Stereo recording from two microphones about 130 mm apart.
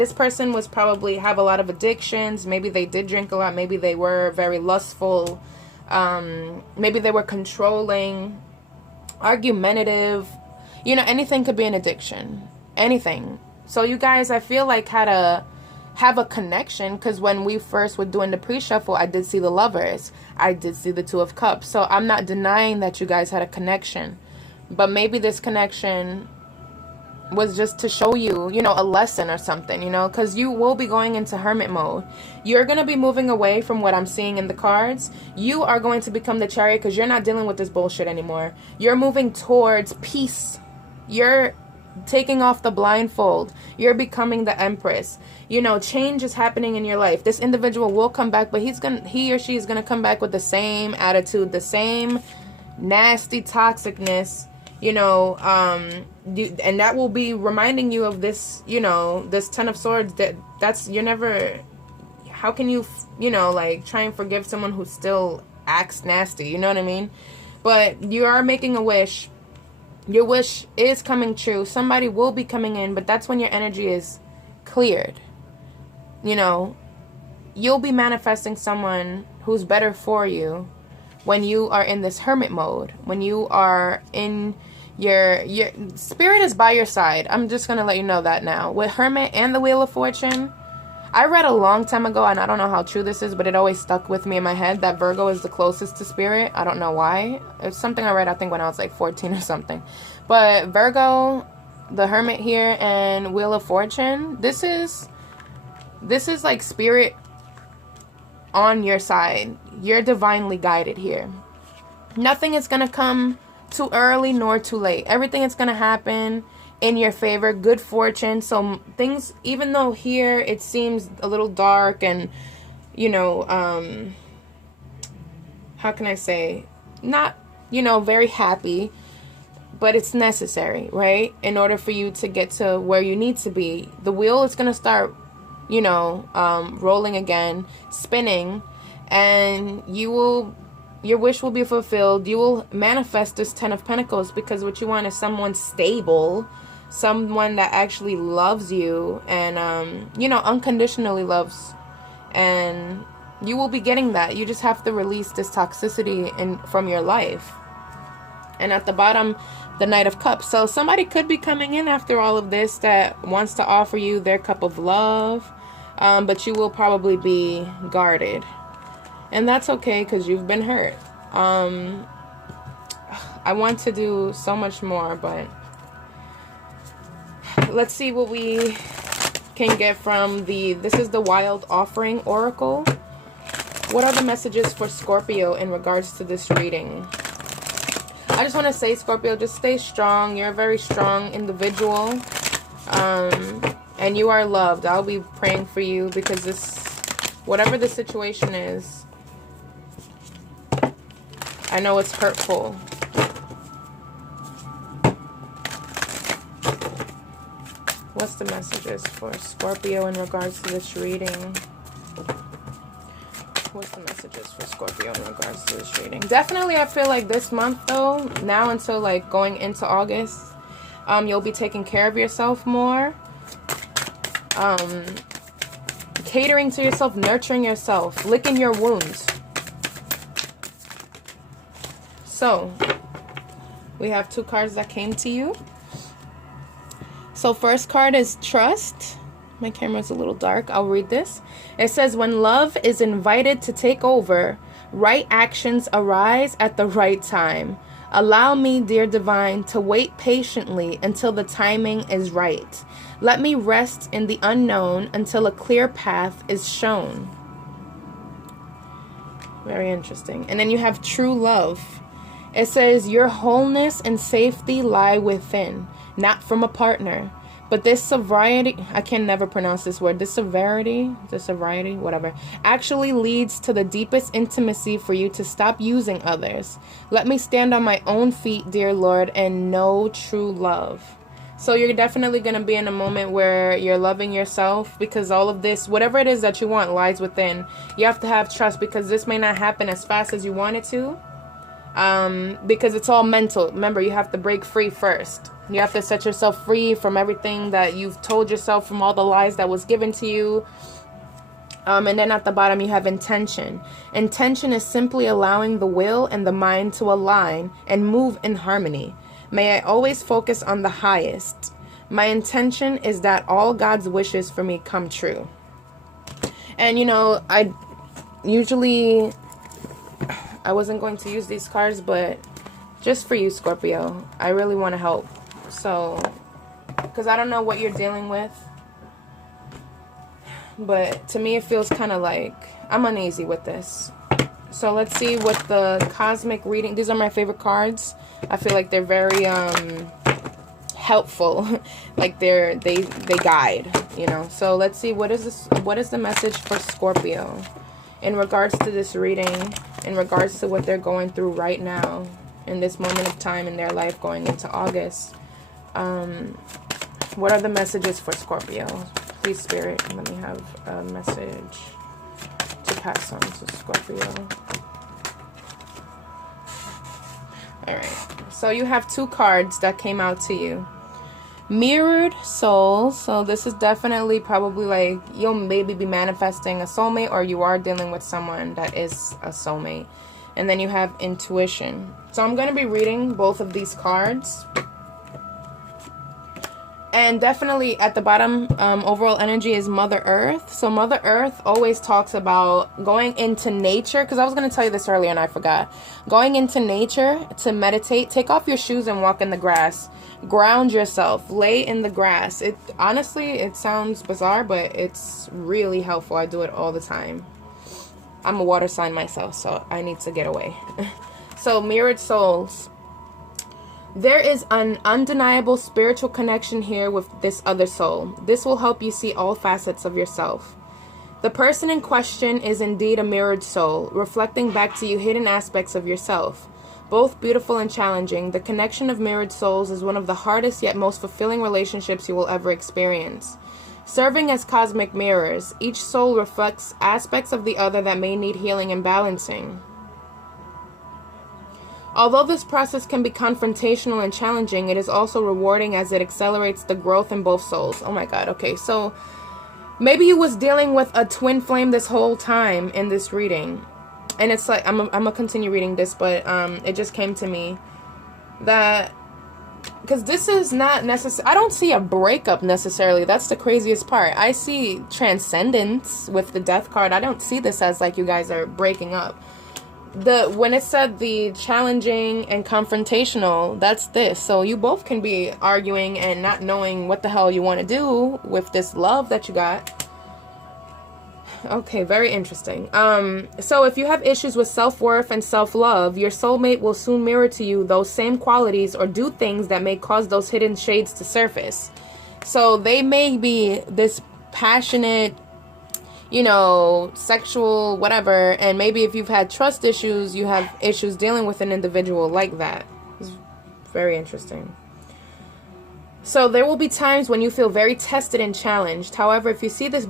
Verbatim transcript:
This person was probably have a lot of addictions. Maybe they did drink a lot. Maybe they were very lustful. Um, maybe they were controlling, argumentative. You know, anything could be an addiction. Anything. So you guys, I feel like had a have a connection, because when we first were doing the pre-shuffle, I did see the Lovers. I did see the Two of Cups. So I'm not denying that you guys had a connection. But maybe this connection was just to show you, you know, a lesson or something, you know, because you will be going into hermit mode. You're going to be moving away from what I'm seeing in the cards. You are going to become the Chariot because you're not dealing with this bullshit anymore. You're moving towards peace. You're taking off the blindfold. You're becoming the Empress. You know, change is happening in your life. This individual will come back, but he's gonna, he or she is going to come back with the same attitude, the same nasty toxicness. You know, um, you, and that will be reminding you of this, you know, this Ten of Swords. That that's, you're never, how can you, you know, like, try and forgive someone who still acts nasty, you know what I mean? But you are making a wish. Your wish is coming true. Somebody will be coming in, but that's when your energy is cleared. You know, you'll be manifesting someone who's better for you when you are in this hermit mode, when you are in your, your spirit is by your side. I'm just going to let you know that now. With Hermit and the Wheel of Fortune, I read a long time ago, and I don't know how true this is, but it always stuck with me in my head, that Virgo is the closest to spirit. I don't know why. It's something I read, I think, when I was like fourteen or something. But Virgo, the Hermit here, and Wheel of Fortune, this is, this is like spirit on your side. You're divinely guided here. Nothing is going to come too early nor too late. Everything is going to happen in your favor. Good fortune. So things, even though here it seems a little dark and, you know, um, how can I say, not, you know, very happy, but it's necessary, right? In order for you to get to where you need to be. The wheel is going to start, you know, um, rolling again, spinning, and you will, your wish will be fulfilled. You will manifest this Ten of Pentacles, because what you want is someone stable, someone that actually loves you and, um, you know, unconditionally loves. And you will be getting that. You just have to release this toxicity in, from your life. And at the bottom, the Knight of Cups. So somebody could be coming in after all of this that wants to offer you their cup of love. Um, but you will probably be guarded. And that's okay, because you've been hurt. Um, I want to do so much more, but let's see what we can get from the, this is the Wild Offering Oracle. What are the messages for Scorpio in regards to this reading? I just want to say, Scorpio, just stay strong. You're a very strong individual. Um, and you are loved. I'll be praying for you, because this, whatever the situation is, I know it's hurtful. What's the messages for Scorpio in regards to this reading? What's the messages for Scorpio in regards to this reading? Definitely, I feel like this month, though, now until like going into August, um, you'll be taking care of yourself more. Um, catering to yourself, nurturing yourself, licking your wounds. So, we have two cards that came to you. So, first card is Trust. My camera's a little dark. I'll read this. It says, when love is invited to take over, right actions arise at the right time. Allow me, dear divine, to wait patiently until the timing is right. Let me rest in the unknown until a clear path is shown. Very interesting. And then you have true love. It says, your wholeness and safety lie within, not from a partner. But this sobriety, I can never pronounce this word, this severity, this sobriety, whatever, actually leads to the deepest intimacy for you to stop using others. Let me stand on my own feet, dear Lord, and know true love. So you're definitely going to be in a moment where you're loving yourself, because all of this, whatever it is that you want, lies within. You have to have trust, because this may not happen as fast as you want it to, um, because it's all mental. Remember, you have to break free first. You have to set yourself free from everything that you've told yourself, from all the lies that was given to you. Um, and then at the bottom, you have intention. Intention is simply allowing the will and the mind to align and move in harmony. May I always focus on the highest. My intention is that all God's wishes for me come true. And, you know, I usually, I wasn't going to use these cards, but just for you, Scorpio, I really want to help. So, because I don't know what you're dealing with, but to me it feels kind of like I'm uneasy with this. So let's see what the cosmic reading, these are my favorite cards. I feel like they're very um helpful. Like they're they they guide, you know. So let's see, what is this, what is the message for Scorpio in regards to this reading, in regards to what they're going through right now in this moment of time in their life going into August. Um what are the messages for Scorpio? Please, Spirit, let me have a message to pass on to Scorpio. Alright, so you have two cards that came out to you. Mirrored souls. So this is definitely probably like you'll maybe be manifesting a soulmate, or you are dealing with someone that is a soulmate. And then you have intuition. So I'm going to be reading both of these cards. And definitely at the bottom, um, overall energy is Mother Earth. So Mother Earth always talks about going into nature. Because I was going to tell you this earlier and I forgot. Going into nature to meditate. Take off your shoes and walk in the grass. Ground yourself. Lay in the grass. It honestly, it sounds bizarre, but it's really helpful. I do it all the time. I'm a water sign myself, so I need to get away. So mirrored souls. There is an undeniable spiritual connection here with this other soul. This will help you see all facets of yourself. The person in question is indeed a mirrored soul, reflecting back to you hidden aspects of yourself. Both beautiful and challenging, the connection of mirrored souls is one of the hardest yet most fulfilling relationships you will ever experience. Serving as cosmic mirrors, each soul reflects aspects of the other that may need healing and balancing. Although this process can be confrontational and challenging, it is also rewarding as it accelerates the growth in both souls. Oh my God. Okay, so maybe you was dealing with a twin flame this whole time in this reading. And it's like, I'm, I'm going to continue reading this, but um, it just came to me that, because this is not necessary. I don't see a breakup necessarily. That's the craziest part. I see transcendence with the Death card. I don't see this as like you guys are breaking up. The when it said the challenging and confrontational, that's this. So you both can be arguing and not knowing what the hell you want to do with this love that you got. Okay, very interesting. Um, so if you have issues with self-worth and self-love, your soulmate will soon mirror to you those same qualities or do things that may cause those hidden shades to surface. So they may be this passionate, you know, sexual, whatever, and maybe if you've had trust issues, you have issues dealing with an individual like that. It's very interesting. So there will be times when you feel very tested and challenged. However, if you see this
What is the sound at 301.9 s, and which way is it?
A woman's voice, 35° right (ahead or behind).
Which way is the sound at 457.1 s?
35° right (ahead or behind).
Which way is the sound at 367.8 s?
80° right.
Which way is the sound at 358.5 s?
30° right (ahead or behind).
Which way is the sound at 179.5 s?
50° right (ahead or behind).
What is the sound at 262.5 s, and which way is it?
A woman's voice, 40° right (ahead or behind).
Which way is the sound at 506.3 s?
25° right (ahead or behind).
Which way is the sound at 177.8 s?
50° right (ahead or behind).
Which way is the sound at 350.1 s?
35° right (ahead or behind).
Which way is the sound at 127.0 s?
35° right (ahead or behind).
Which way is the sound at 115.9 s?
25° right (ahead or behind).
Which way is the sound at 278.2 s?
40° right (ahead or behind).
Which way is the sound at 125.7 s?
45° right (ahead or behind).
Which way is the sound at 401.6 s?
55° right (ahead or behind).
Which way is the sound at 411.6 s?
35° right (ahead or behind).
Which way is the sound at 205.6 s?
20° right (ahead or behind).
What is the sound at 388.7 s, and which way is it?
Speech, 50° right (ahead or behind).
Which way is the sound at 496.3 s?
35° right (ahead or behind).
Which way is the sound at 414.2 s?
25° right (ahead or behind).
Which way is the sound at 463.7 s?
40° right (ahead or behind).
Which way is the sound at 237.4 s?
50° right (ahead or behind).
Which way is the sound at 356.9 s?
25° right (ahead or behind).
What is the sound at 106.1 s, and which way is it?
Speech, 30° right (ahead or behind).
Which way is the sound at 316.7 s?
50° right (ahead or behind).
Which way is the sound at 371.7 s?
40° right (ahead or behind).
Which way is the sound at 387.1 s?
35° right (ahead or behind).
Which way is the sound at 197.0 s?
10° right (ahead or behind).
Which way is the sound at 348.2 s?
30° right (ahead or behind).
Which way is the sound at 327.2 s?
30° right (ahead or behind).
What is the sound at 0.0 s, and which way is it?
A woman's voice, 35° right (ahead or behind).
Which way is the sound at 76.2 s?
35° right (ahead or behind).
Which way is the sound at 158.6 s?
50° right (ahead or behind).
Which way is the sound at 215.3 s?
15° right (ahead or behind).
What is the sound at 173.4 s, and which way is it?
Speech, 35° right (ahead or behind).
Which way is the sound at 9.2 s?
40° right (ahead or behind).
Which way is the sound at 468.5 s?
25° right (ahead or behind).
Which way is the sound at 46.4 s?
35° right (ahead or behind).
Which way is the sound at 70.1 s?
30° right (ahead or behind).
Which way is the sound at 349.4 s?
10° right (ahead or behind).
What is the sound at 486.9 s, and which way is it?
Speech, 25° right (ahead or behind).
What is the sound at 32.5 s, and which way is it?
A woman's voice, 45° right (ahead or behind).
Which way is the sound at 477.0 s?
50° right (ahead or behind).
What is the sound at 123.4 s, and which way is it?
A woman's voice, 55° right (ahead or behind).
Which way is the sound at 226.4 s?
35° right (ahead or behind).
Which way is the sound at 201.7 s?
40° right (ahead or behind).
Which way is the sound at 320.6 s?
35° right (ahead or behind).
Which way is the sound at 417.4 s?
30° right (ahead or behind).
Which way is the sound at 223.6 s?
20° right (ahead or behind).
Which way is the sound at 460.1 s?
35° right (ahead or behind).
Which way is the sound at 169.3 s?
50° right (ahead or behind).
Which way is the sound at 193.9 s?
30° right (ahead or behind).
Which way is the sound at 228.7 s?
25° right (ahead or behind).